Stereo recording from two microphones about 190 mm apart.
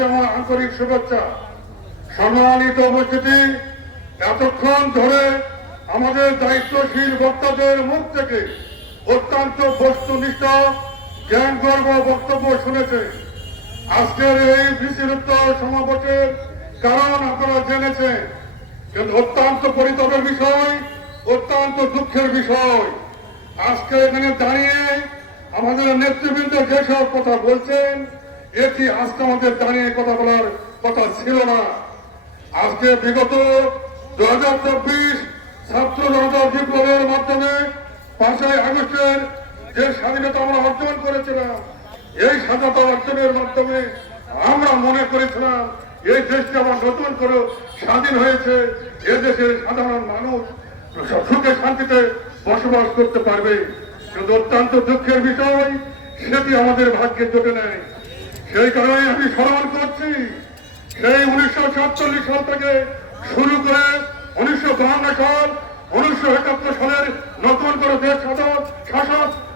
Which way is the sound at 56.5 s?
60° left (ahead or behind).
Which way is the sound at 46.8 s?
60° left (ahead or behind).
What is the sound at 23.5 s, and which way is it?
A man's voice, 55° left (ahead or behind).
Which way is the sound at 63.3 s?
60° left (ahead or behind).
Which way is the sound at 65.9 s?
55° left (ahead or behind).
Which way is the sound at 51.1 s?
60° left (ahead or behind).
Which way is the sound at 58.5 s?
60° left (ahead or behind).